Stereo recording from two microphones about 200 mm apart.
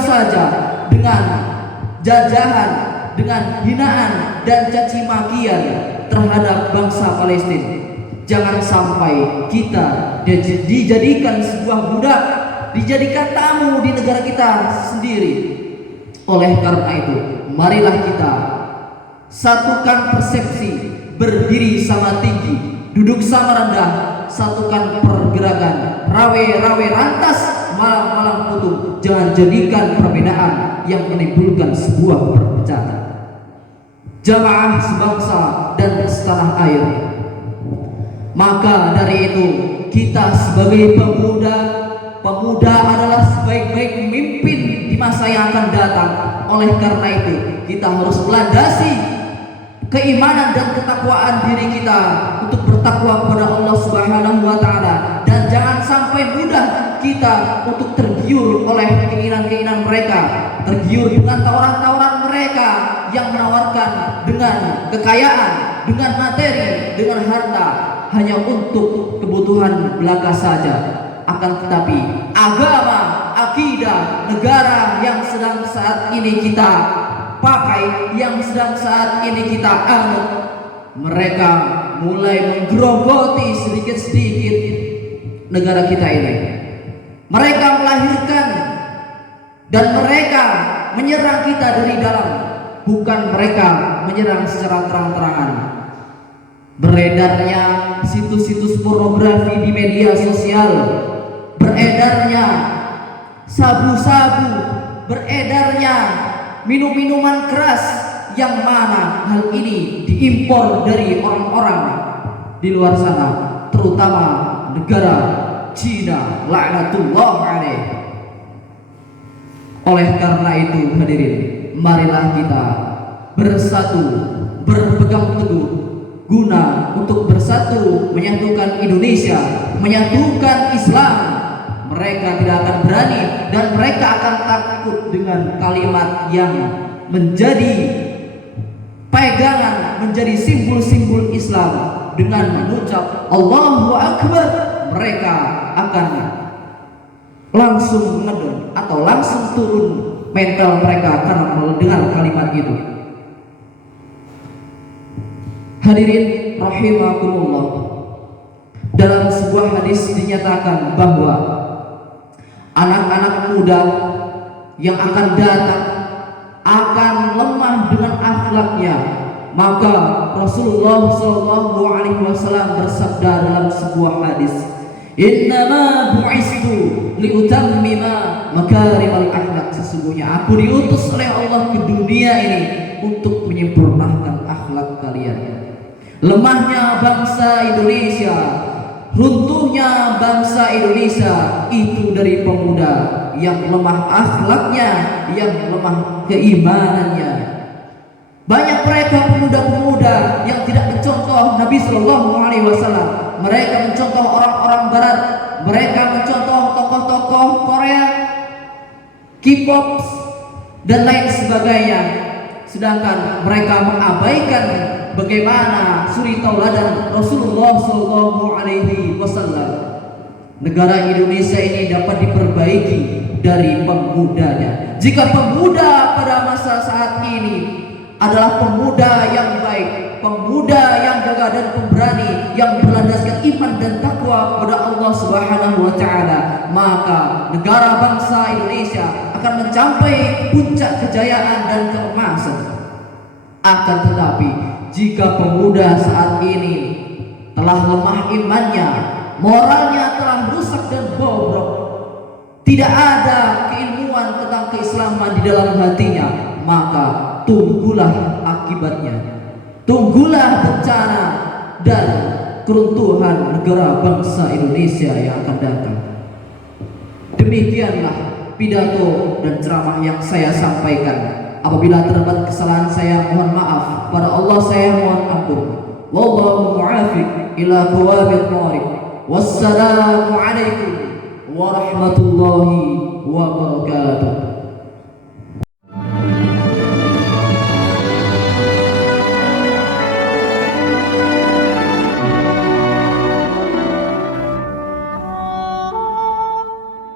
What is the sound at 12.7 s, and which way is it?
Speech, 50° left (ahead or behind).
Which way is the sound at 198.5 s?
50° left (ahead or behind).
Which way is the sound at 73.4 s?
50° left (ahead or behind).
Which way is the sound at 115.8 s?
50° left (ahead or behind).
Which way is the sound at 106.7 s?
50° left (ahead or behind).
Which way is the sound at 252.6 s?
50° left (ahead or behind).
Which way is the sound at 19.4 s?
50° left (ahead or behind).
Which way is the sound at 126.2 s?
50° left (ahead or behind).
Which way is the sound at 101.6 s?
50° left (ahead or behind).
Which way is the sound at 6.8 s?
50° left (ahead or behind).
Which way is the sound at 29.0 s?
50° left (ahead or behind).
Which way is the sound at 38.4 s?
50° left (ahead or behind).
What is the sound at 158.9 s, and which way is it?
Speech, 50° left (ahead or behind).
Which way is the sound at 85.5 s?
50° left (ahead or behind).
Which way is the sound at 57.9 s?
50° left (ahead or behind).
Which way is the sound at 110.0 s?
50° left (ahead or behind).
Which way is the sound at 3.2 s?
50° left (ahead or behind).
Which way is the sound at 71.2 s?
50° left (ahead or behind).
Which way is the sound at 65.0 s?
50° left (ahead or behind).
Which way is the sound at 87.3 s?
50° left (ahead or behind).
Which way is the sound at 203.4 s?
50° left (ahead or behind).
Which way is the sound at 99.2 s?
50° left (ahead or behind).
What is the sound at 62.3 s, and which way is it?
A man's voice, 50° left (ahead or behind).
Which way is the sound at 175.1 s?
50° left (ahead or behind).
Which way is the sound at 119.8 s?
50° left (ahead or behind).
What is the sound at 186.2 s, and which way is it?
Speech, 50° left (ahead or behind).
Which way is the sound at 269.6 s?
50° left (ahead or behind).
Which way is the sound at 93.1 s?
50° left (ahead or behind).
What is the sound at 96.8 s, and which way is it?
A man's voice, 50° left (ahead or behind).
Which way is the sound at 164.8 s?
50° left (ahead or behind).